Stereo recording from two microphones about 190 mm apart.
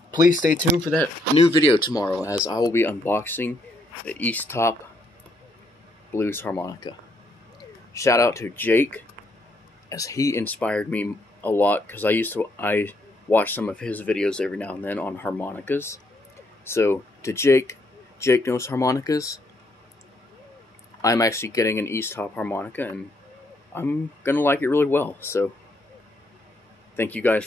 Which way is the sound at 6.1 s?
10° left (ahead or behind).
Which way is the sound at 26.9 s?
10° left (ahead or behind).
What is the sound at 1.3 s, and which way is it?
Speech, 30° left (ahead or behind).